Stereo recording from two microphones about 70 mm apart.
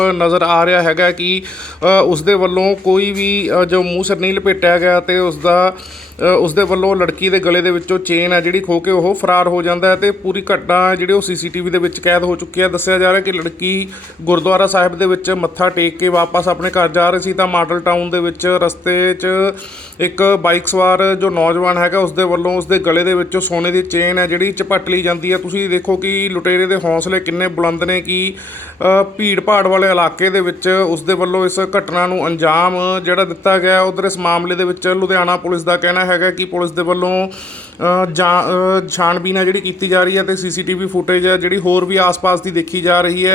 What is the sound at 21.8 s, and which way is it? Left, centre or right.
Speech, left.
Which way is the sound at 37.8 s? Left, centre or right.
Left.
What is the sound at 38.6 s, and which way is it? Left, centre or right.
Speech, left.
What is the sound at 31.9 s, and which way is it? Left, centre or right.
Speech, centre.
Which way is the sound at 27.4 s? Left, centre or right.
Left.